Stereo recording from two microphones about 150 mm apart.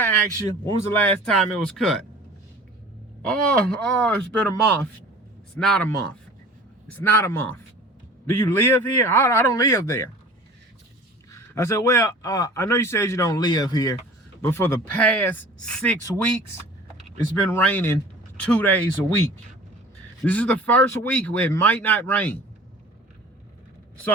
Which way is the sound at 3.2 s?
5° left (ahead or behind).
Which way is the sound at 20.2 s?
10° left (ahead or behind).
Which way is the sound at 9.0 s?
15° left (ahead or behind).